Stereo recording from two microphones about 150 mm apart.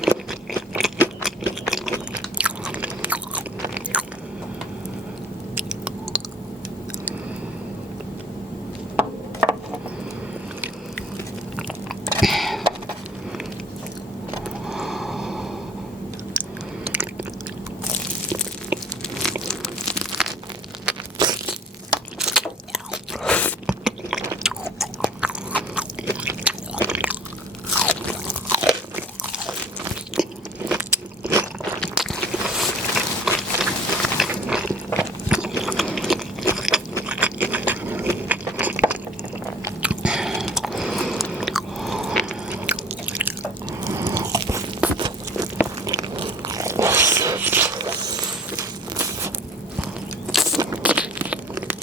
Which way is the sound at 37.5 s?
10° right (ahead or behind).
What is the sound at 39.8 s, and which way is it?
Chewing, 5° right (ahead or behind).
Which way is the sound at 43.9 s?
20° right (ahead or behind).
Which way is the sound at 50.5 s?
25° right (ahead or behind).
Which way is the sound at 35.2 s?
5° right (ahead or behind).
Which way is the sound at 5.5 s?
10° right (ahead or behind).